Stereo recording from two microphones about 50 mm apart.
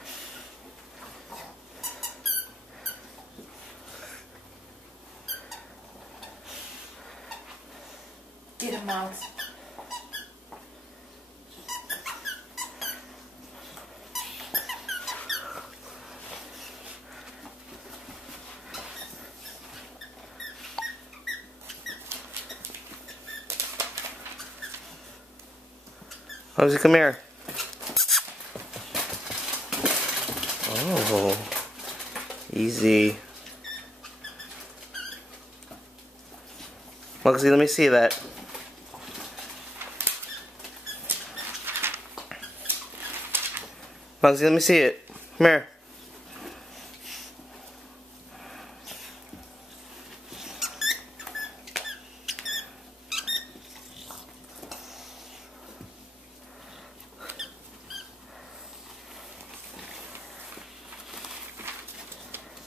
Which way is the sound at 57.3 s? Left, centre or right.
Right.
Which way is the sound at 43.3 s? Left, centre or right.
Right.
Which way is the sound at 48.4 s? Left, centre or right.
Centre.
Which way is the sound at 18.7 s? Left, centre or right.
Centre.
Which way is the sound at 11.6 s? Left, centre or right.
Centre.